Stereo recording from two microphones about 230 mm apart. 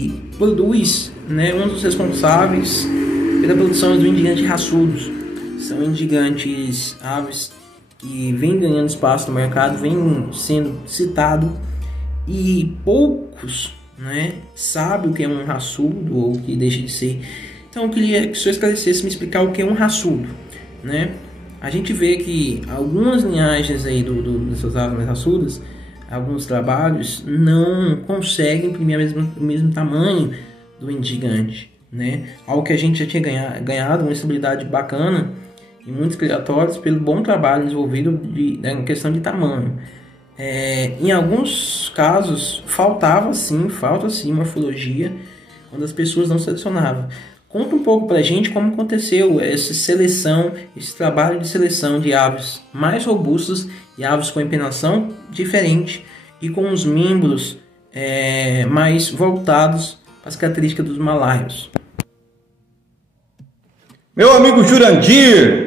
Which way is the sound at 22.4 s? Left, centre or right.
Centre.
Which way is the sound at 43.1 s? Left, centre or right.
Centre.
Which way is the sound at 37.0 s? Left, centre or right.
Centre.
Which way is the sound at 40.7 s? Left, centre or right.
Centre.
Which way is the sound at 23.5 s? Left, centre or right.
Left.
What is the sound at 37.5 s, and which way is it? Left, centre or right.
Speech, left.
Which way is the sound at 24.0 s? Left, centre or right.
Centre.